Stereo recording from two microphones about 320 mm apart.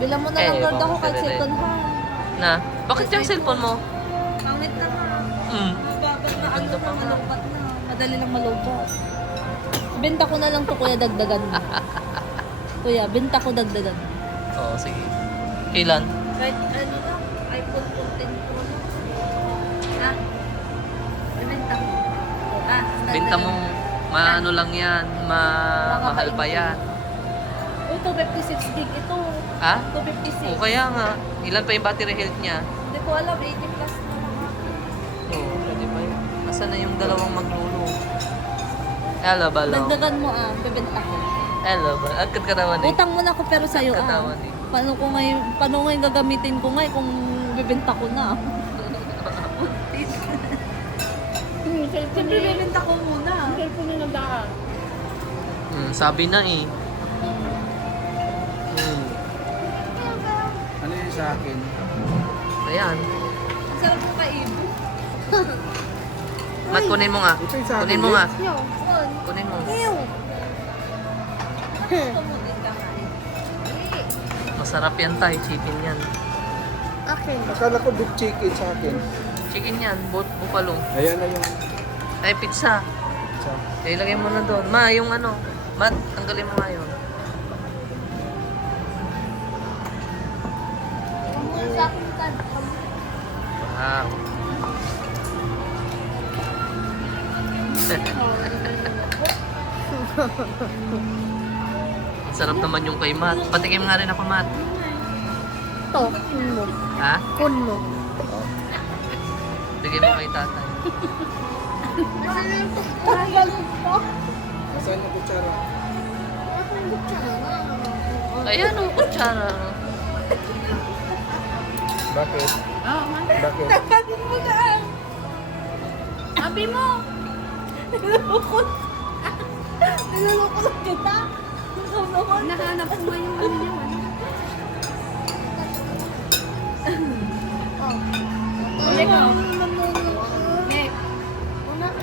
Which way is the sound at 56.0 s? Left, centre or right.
Centre.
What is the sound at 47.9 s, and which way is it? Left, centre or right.
Speech, centre.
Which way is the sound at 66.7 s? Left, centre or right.
Centre.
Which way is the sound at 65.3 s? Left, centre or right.
Centre.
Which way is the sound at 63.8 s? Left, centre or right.
Right.